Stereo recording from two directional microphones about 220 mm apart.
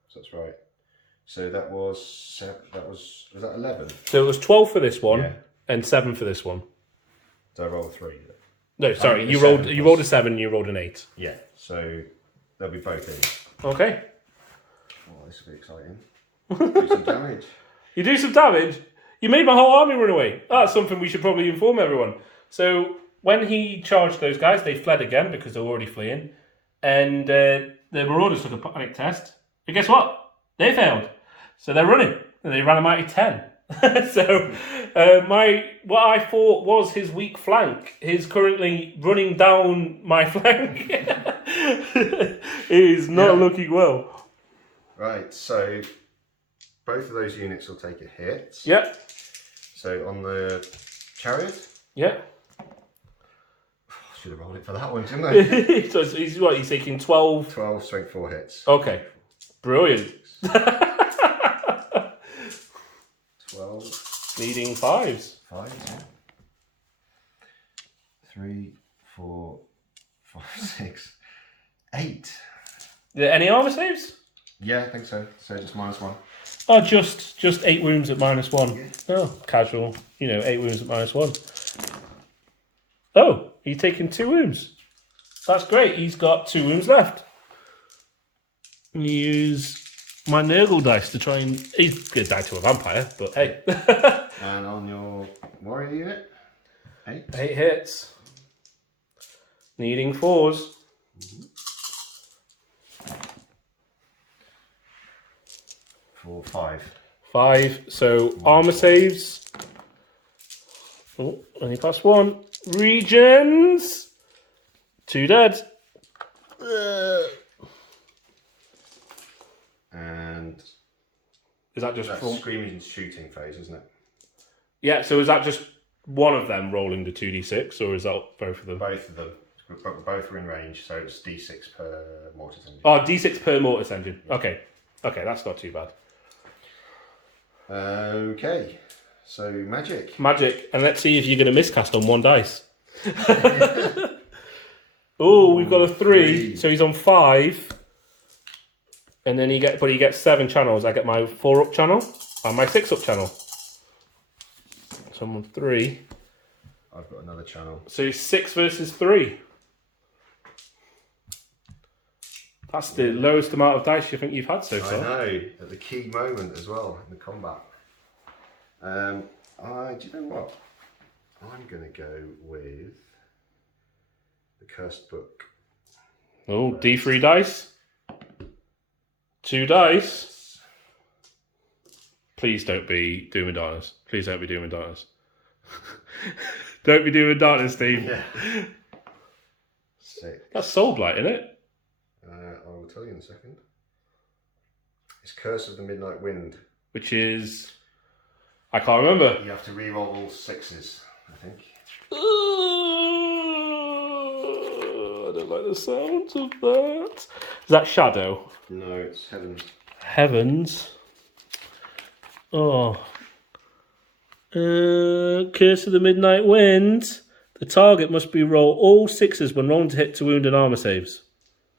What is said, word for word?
So that's right. So that was that was was that eleven? So it was twelve for this one, yeah. and seven for this one. Did I roll three? No, sorry. You rolled you rolled a seven. You rolled an eight. Yeah. So they'll be both in. Okay. Oh, this will be exciting. Do some damage. You do some damage. You made my whole army run away. That's something we should probably inform everyone. So when he charged those guys, they fled again because they were already fleeing, and uh, the Marauders took a panic test. And guess what? They failed. So they're running, and they ran a mighty ten. so uh, my what I thought was his weak flank is currently running down my flank. is not yeah. looking well. Right, so both of those units will take a hit. Yep. So on the chariot. Yep. Should have rolled it for that one, shouldn't I? so he's what? He's taking twelve. Twelve strength four hits. Okay. Brilliant. twelve. Leading fives. Fives, yeah. Three, four, five, six, eight. Yeah, any armor saves? Yeah, I think so. So just minus one. Oh, just just eight wounds at minus one. Yeah. Oh, casual. You know, eight wounds at minus one. Oh, he's taking two wounds. That's great. He's got two wounds left. Use my Nurgle dice to try and... He's going to die to a vampire, but hey. And on your warrior unit? Eight. Eight hits. Needing fours. Mm-hmm. Four, five. Five. So one, armor four. Saves. Oh, only plus one. Regions. Two dead. Uh. And is that just that's from screaming shooting phase, isn't it? Yeah. So is that just one of them rolling the two d six, or is that both of them? Both of them. Both are in range, so it's d six per mortis engine. Oh, d six per mortis engine. Okay. Okay, that's not too bad. Okay. So magic. Magic, and let's see if you're going to miscast on one dice. Oh, we've got a three, three, so he's on five. And then he get, but he gets seven channels. I get my four up channel and my six up channel. So I'm on three. I've got another channel. So it's six versus three. That's the lowest amount of dice you think you've had so far. I know, at the key moment as well in the combat. Um, I, do you know what? I'm going to go with the Cursed Book. Oh, D three dice. Two dice. Please don't be Doom and Darkness. Please don't be Doom and Darkness. Don't be Doom and Darkness, Steve. Yeah. Six. That's Soulblight, isn't it? Uh, I will tell you in a second. It's Curse of the Midnight Wind. Which is... I can't remember. You have to re-roll all sixes, I think. Uh, I don't like the sound of that. Is that Shadow? No, it's Heavens. Heavens? Oh. Uh, Curse of the Midnight Wind. The target must be roll all sixes when rolling to hit to wound and armor saves.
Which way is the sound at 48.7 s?
15° left (ahead or behind).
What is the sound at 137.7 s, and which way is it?
Speech, 25° left (ahead or behind).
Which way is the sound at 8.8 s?
5° left (ahead or behind).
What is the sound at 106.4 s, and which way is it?
Speech, 20° left (ahead or behind).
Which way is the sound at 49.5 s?
10° left (ahead or behind).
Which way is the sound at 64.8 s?
15° left (ahead or behind).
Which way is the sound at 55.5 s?
10° left (ahead or behind).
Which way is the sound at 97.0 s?
10° left (ahead or behind).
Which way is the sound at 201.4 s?
25° left (ahead or behind).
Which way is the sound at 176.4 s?
10° left (ahead or behind).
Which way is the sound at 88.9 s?
5° left (ahead or behind).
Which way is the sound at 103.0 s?
15° left (ahead or behind).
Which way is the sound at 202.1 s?
20° left (ahead or behind).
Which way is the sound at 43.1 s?
15° left (ahead or behind).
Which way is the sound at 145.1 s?
10° left (ahead or behind).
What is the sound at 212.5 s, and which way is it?
Speech, 10° left (ahead or behind).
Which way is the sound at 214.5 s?
5° left (ahead or behind).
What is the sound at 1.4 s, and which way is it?
Speech, 20° left (ahead or behind).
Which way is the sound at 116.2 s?
15° left (ahead or behind).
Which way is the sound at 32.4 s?
Centre (ahead or behind).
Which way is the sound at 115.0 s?
10° left (ahead or behind).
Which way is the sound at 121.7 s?
10° left (ahead or behind).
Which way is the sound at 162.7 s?
10° left (ahead or behind).